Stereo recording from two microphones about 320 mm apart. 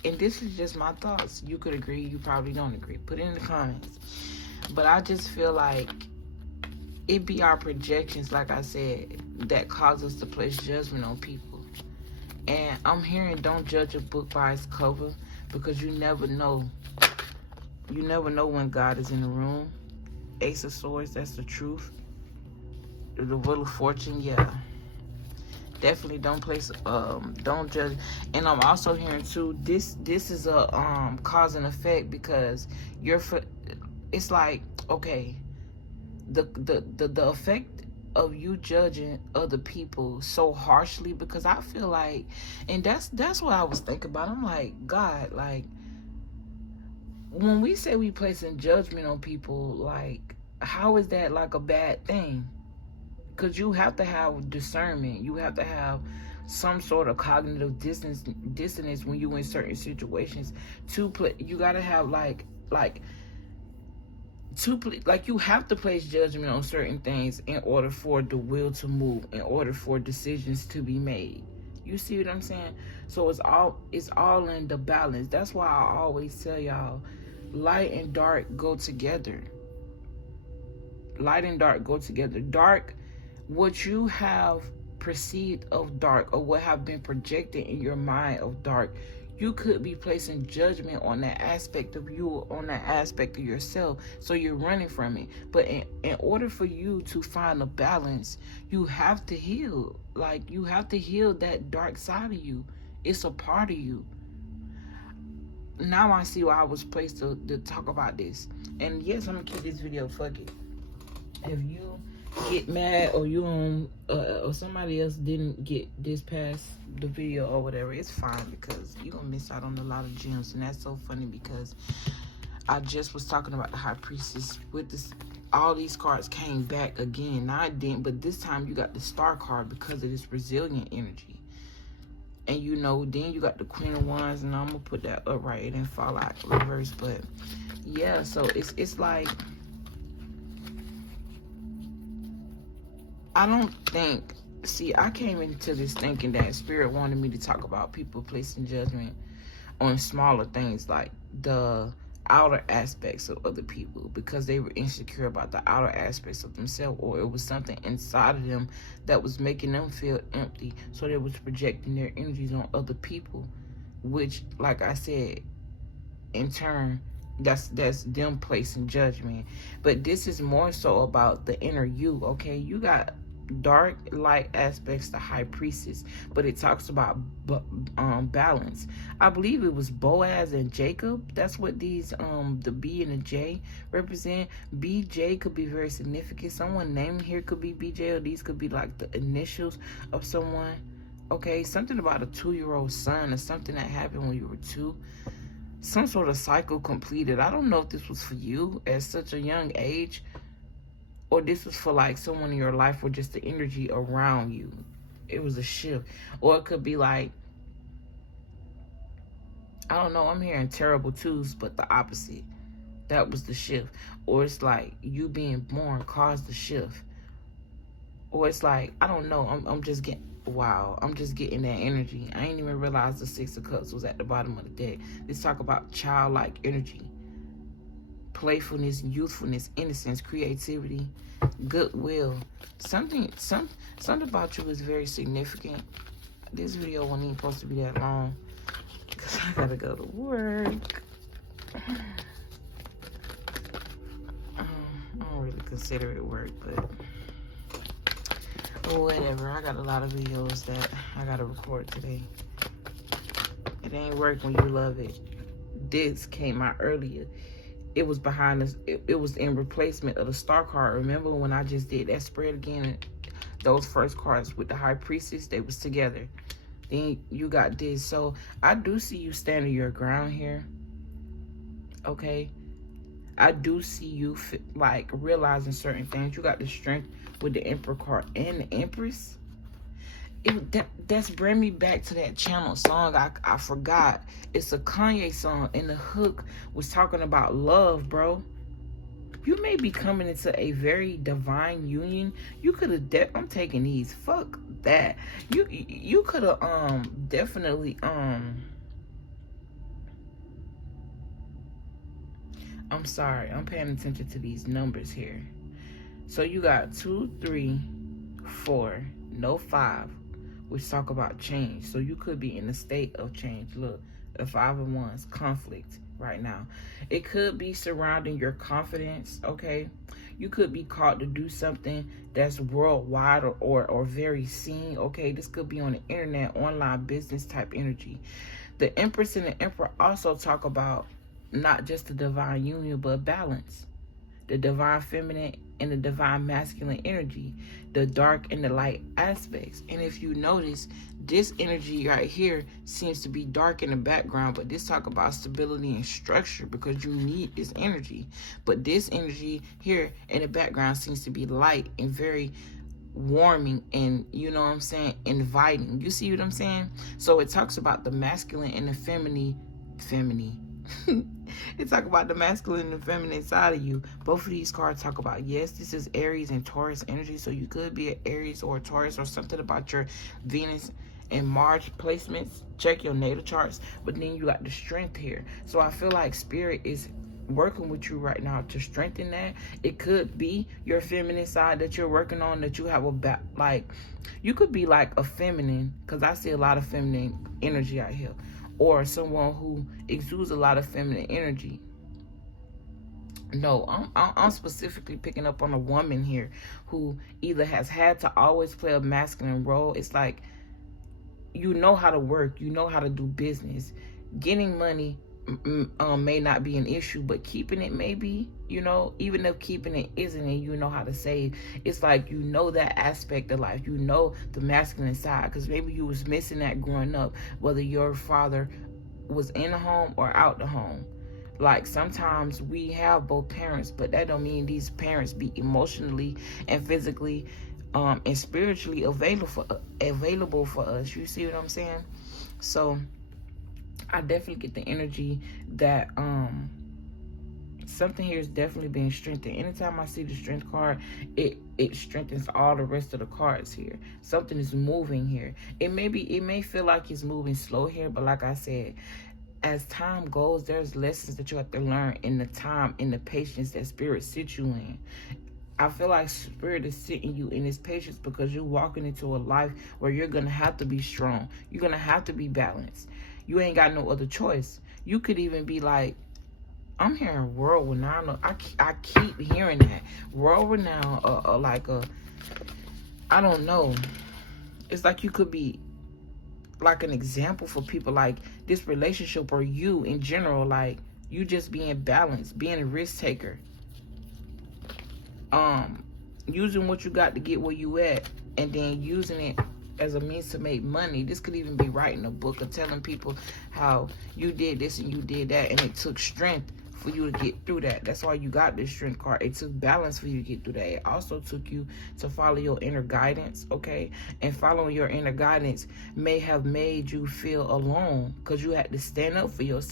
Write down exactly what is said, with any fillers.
And this is just my thoughts. You could agree, you probably don't agree. Put it in the comments. But I just feel like it be our projections, like I said, that cause us to place judgment on people. And I'm hearing don't judge a book by its cover, because you never know. You never know when God is in the room. Ace of Swords, that's the truth. The Wheel of Fortune, yeah. Definitely don't place, um, don't judge. And I'm also hearing too, this this is a um cause and effect, because you're, it's like, okay, the the the, the effect of you judging other people so harshly, because I feel like, and that's that's what I was thinking about. I'm like, God, like, when we say we placing judgment on people, like, how is that like a bad thing? Because you have to have discernment. You have to have some sort of cognitive dissonance, dissonance when you in certain situations. To play, you gotta have like like to play, like you have to place judgment on certain things in order for the will to move, in order for decisions to be made. You see what I'm saying? So it's all it's all in the balance. That's why I always tell y'all, light and dark go together. Light and dark go together. Dark, what you have perceived of dark, or what have been projected in your mind of dark, you could be placing judgment on that aspect of you, on that aspect of yourself, so you're running from it. But in, in order for you to find a balance, you have to heal. Like, you have to heal that dark side of you. It's a part of you. Now I see why I was placed to, to talk about this. And yes, I'm gonna keep this video, fuck it. If you get mad, or you um uh, or somebody else didn't get this past the video or whatever, it's fine, because you're gonna miss out on a lot of gems. And that's so funny, because I just was talking about the High Priestess with this, all these cards came back again. Now I didn't, but this time you got the Star card because of this resilient energy. And you know, then you got the Queen of Wands, and I'm gonna put that up right, it didn't fall out reverse. But yeah, so it's it's like, I don't think, see, I came into this thinking that Spirit wanted me to talk about people placing judgment on smaller things, like the outer aspects of other people, because they were insecure about the outer aspects of themselves, or it was something inside of them that was making them feel empty, so they was projecting their energies on other people, which, like I said, in turn, that's that's them placing judgment. But this is more so about the inner you. Okay, you got dark, light aspects to High Priestess, but it talks about um balance. I believe it was Boaz and Jacob. That's what these um the B and the J represent. B J could be very significant. Someone named here could be B J, or these could be like the initials of someone. Okay, something about a two-year-old son, or something that happened when you were two. Some sort of cycle completed. I don't know if this was for you at such a young age, or this was for like someone in your life, or just the energy around you. It was a shift. Or it could be like, I don't know, I'm hearing terrible twos, but the opposite. That was the shift. Or it's like you being born caused the shift. Or it's like, I don't know, I'm, I'm just getting, wow, I'm just getting that energy. I ain't even realized the Six of Cups was at the bottom of the deck. Let's talk about childlike energy, playfulness, youthfulness, innocence, creativity, goodwill. Something, some, something about you is very significant. This video wasn't even supposed to be that long, because I gotta go to work. Um, I don't really consider it work, but whatever. I got a lot of videos that I gotta record today. It ain't work when you love it. This came out earlier. it was behind us. It, it was in replacement of the star card. Remember when I just did that spread again? Those first cards with the high priestess, they was together. Then you got this. So I do see you standing your ground here. Okay. I do see you like realizing certain things. You got the strength with the Emperor card and the Empress. It, that, that's bring me back to that channel song I, I forgot. It's a Kanye song, and the hook was talking about love, bro. You may be coming into a very divine union. You could have, I'm taking these, fuck that. You you could have um definitely, um, I'm sorry, I'm paying attention to these numbers here. So you got two, three, four, no five, which talk about change. So you could be in a state of change. Look, the five of wands, conflict right now. It could be surrounding your confidence, okay? You could be called to do something that's worldwide or, or, or very seen, okay? This could be on the internet, online business type energy. The Empress and the Emperor also talk about not just the divine union, but balance. The divine feminine and the divine masculine energy, the dark and the light aspects. And if you notice, this energy right here seems to be dark in the background, but this talk about stability and structure because you need this energy. But this energy here in the background seems to be light and very warming and, you know what I'm saying, inviting. You see what I'm saying? So it talks about the masculine and the feminine, feminine. It talk about the masculine and the feminine side of you. Both of these cards talk about, yes, this is Aries and Taurus energy. So you could be an Aries or a Taurus or something about your Venus and Mars placements. Check your natal charts. But then you got the strength here. So I feel like Spirit is working with you right now to strengthen that. It could be your feminine side that you're working on, that you have a back, like you could be like a feminine, because I see a lot of feminine energy out here, or someone who exudes a lot of feminine energy. No, I'm, I'm specifically picking up on a woman here who either has had to always play a masculine role. It's like, you know how to work, you know how to do business. Getting money um, may not be an issue, but keeping it may be, you know, even if keeping it isn't, and you know how to save. It's like, you know that aspect of life. You know the masculine side, because maybe you was missing that growing up, whether your father was in the home or out the home. Like, sometimes we have both parents, but that don't mean these parents be emotionally and physically um, and spiritually available for, available for us. You see what I'm saying? So I definitely get the energy that um, something here is definitely being strengthened. Anytime I see the strength card, it it strengthens all the rest of the cards here. Something is moving here. It may be, it may feel like it's moving slow here, but like I said, as time goes, there's lessons that you have to learn in the time, in the patience that Spirit sits you in. I feel like Spirit is sitting you in this patience because you're walking into a life where you're going to have to be strong. You're going to have to be balanced. You ain't got no other choice. You could even be like, I'm hearing world renowned. I, I keep hearing that. World renowned, or, or like a, I don't know. It's like you could be like an example for people, like this relationship or you in general, like you just being balanced, being a risk taker. Um, using what you got to get where you at, and then using it as a means to make money. This could even be writing a book or telling people how you did this and you did that, and it took strength for you to get through that. That's why you got this strength card. It took balance for you to get through that. It also took you to follow your inner guidance, okay? And following your inner guidance may have made you feel alone because you had to stand up for yourself.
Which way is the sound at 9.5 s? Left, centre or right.
Left.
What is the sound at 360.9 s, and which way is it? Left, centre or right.
Speech, left.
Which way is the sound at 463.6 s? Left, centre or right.
Left.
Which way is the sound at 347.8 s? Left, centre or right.
Left.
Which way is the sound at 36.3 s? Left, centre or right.
Left.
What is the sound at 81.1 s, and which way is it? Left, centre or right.
Speech, left.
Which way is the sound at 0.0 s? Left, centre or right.
Left.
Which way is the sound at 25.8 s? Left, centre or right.
Left.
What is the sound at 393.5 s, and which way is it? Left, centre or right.
Speech, left.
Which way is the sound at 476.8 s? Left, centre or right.
Left.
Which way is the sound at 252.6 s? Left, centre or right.
Centre.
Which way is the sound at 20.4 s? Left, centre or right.
Centre.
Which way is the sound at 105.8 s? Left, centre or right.
Left.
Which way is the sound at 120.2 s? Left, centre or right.
Left.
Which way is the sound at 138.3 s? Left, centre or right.
Left.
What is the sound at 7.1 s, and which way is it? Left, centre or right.
Speech, left.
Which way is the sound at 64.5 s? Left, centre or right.
Left.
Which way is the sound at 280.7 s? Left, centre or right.
Left.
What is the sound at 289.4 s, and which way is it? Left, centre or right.
Speech, left.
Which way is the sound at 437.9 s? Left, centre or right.
Left.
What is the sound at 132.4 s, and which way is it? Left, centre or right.
Speech, left.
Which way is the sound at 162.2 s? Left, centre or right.
Left.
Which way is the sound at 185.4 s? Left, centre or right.
Left.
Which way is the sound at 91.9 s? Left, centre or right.
Centre.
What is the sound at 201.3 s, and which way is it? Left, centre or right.
Speech, left.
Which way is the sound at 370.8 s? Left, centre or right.
Left.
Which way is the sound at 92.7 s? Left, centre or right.
Centre.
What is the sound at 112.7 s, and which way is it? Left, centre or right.
Speech, left.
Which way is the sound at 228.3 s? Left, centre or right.
Left.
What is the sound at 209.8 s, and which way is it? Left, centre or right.
Speech, left.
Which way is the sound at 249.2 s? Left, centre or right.
Centre.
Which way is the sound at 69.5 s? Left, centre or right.
Left.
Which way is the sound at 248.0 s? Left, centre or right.
Centre.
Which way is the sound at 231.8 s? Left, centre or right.
Left.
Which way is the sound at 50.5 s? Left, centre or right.
Left.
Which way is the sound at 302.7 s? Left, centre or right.
Left.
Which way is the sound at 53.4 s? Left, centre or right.
Left.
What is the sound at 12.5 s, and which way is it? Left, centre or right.
Speech, left.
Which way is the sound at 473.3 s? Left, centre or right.
Left.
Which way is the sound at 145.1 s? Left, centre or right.
Left.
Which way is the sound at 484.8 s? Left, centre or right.
Centre.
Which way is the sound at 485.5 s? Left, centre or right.
Left.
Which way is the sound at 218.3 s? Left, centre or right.
Left.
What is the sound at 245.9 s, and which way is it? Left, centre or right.
Speech, left.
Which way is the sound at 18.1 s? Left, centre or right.
Left.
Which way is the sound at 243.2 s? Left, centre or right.
Centre.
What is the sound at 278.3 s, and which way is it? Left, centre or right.
Speech, left.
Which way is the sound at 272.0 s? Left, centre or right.
Left.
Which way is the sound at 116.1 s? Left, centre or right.
Left.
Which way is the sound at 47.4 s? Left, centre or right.
Left.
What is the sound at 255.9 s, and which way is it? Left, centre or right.
Speech, left.